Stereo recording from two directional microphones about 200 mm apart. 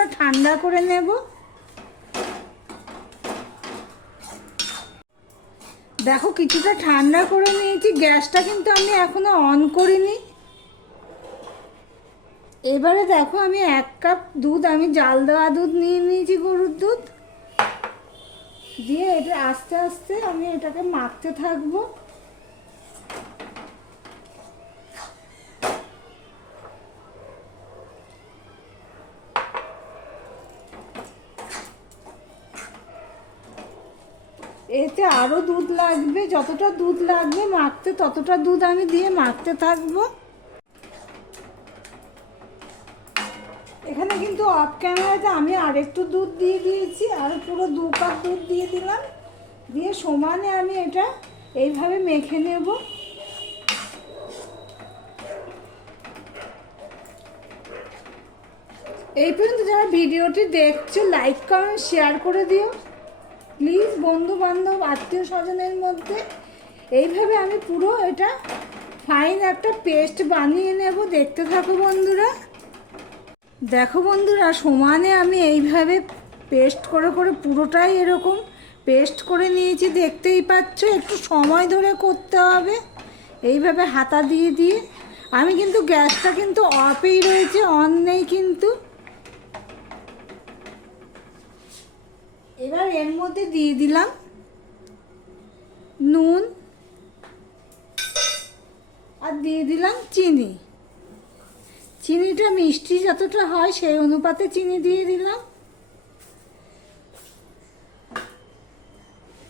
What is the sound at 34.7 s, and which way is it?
A woman's voice, 40° left (ahead or behind).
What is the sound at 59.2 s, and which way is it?
A woman's voice, 45° left (ahead or behind).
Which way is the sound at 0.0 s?
50° left (ahead or behind).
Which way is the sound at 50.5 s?
35° left (ahead or behind).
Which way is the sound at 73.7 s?
60° left (ahead or behind).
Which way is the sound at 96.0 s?
60° left (ahead or behind).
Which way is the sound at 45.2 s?
35° left (ahead or behind).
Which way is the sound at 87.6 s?
55° left (ahead or behind).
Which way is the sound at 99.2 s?
40° left (ahead or behind).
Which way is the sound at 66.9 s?
40° left (ahead or behind).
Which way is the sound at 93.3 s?
45° left (ahead or behind).